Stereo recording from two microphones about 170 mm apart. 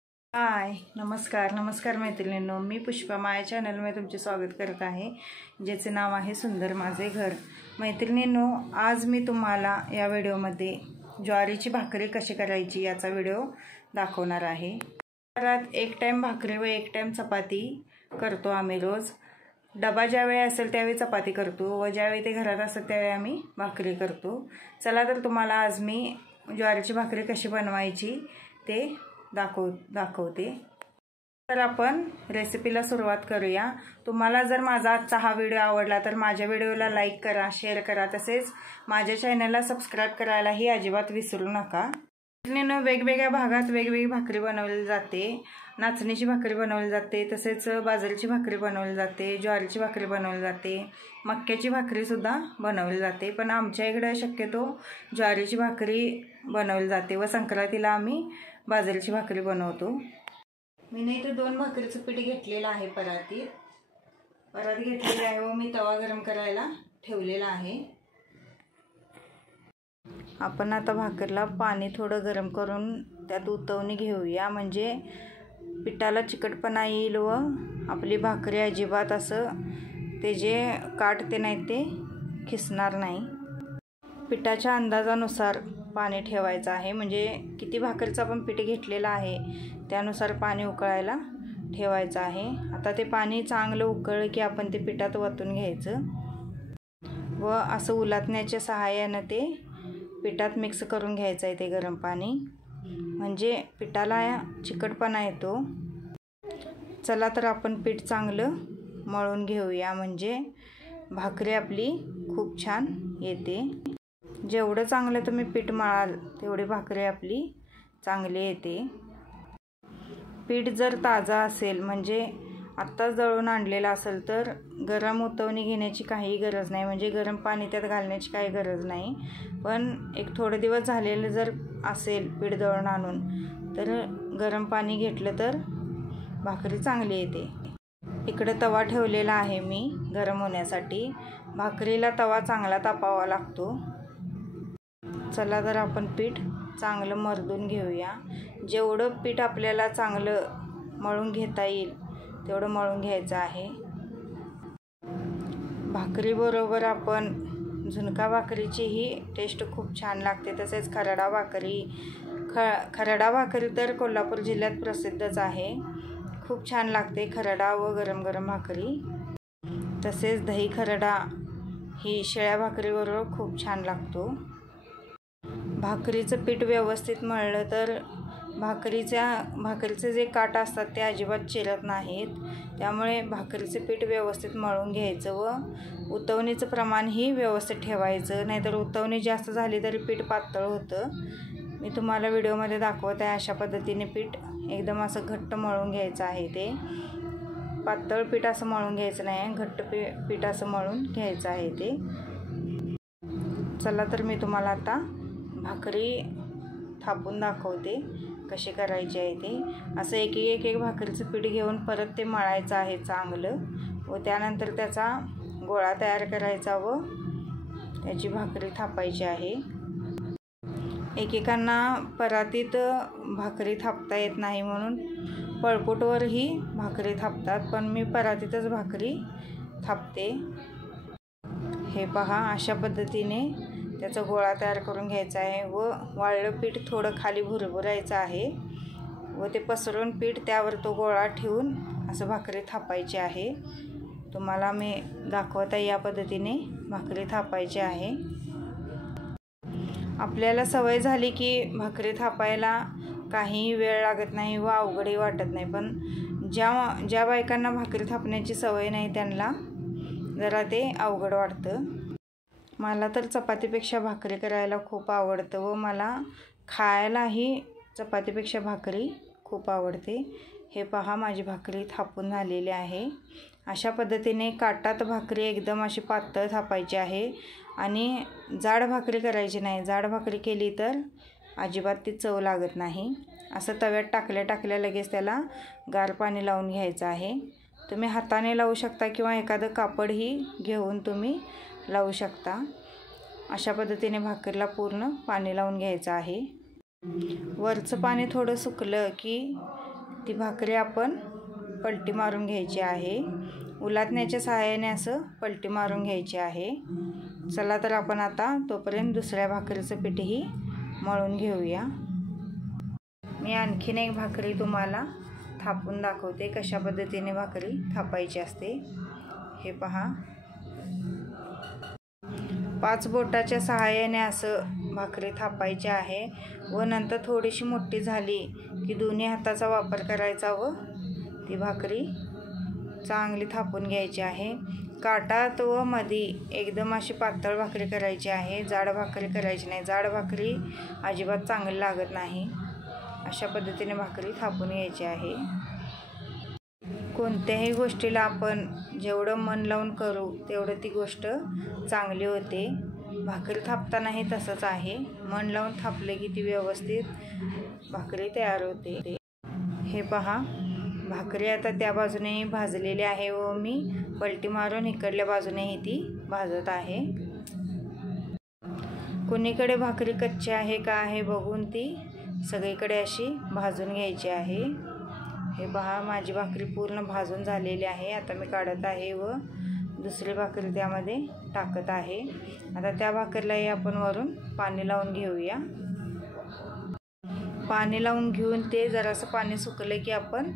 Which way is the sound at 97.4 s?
5° left (ahead or behind).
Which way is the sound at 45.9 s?
10° right (ahead or behind).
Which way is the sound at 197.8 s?
10° left (ahead or behind).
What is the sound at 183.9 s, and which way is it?
A woman's voice, centre (ahead or behind).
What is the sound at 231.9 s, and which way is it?
Speech, centre (ahead or behind).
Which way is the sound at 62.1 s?
20° right (ahead or behind).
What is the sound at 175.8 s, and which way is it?
A woman's voice, 5° left (ahead or behind).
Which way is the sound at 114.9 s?
10° left (ahead or behind).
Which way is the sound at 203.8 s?
10° left (ahead or behind).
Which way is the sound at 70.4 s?
10° left (ahead or behind).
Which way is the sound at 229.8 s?
5° left (ahead or behind).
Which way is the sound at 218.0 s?
10° left (ahead or behind).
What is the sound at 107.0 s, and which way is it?
A woman's voice, 5° left (ahead or behind).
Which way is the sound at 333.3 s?
Centre (ahead or behind).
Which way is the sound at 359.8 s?
Centre (ahead or behind).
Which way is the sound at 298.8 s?
Centre (ahead or behind).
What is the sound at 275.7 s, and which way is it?
Speech, centre (ahead or behind).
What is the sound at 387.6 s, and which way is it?
A man's voice, 5° left (ahead or behind).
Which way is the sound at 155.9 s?
5° left (ahead or behind).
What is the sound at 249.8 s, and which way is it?
Speech, centre (ahead or behind).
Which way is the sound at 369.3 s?
Centre (ahead or behind).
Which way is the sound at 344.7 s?
Centre (ahead or behind).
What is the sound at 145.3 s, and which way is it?
A woman's voice, 5° left (ahead or behind).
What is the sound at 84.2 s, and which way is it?
A woman's voice, 10° left (ahead or behind).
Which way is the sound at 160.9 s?
5° left (ahead or behind).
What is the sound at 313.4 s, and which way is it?
A woman's voice, 5° left (ahead or behind).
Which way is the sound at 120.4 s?
10° left (ahead or behind).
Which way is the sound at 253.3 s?
Centre (ahead or behind).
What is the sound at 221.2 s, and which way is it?
A woman's voice, centre (ahead or behind).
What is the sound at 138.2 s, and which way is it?
A woman's voice, 5° left (ahead or behind).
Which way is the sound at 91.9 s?
5° left (ahead or behind).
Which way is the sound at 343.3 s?
Centre (ahead or behind).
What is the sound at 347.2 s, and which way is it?
A woman's voice, centre (ahead or behind).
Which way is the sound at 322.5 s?
Centre (ahead or behind).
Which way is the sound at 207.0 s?
5° left (ahead or behind).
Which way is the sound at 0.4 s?
5° right (ahead or behind).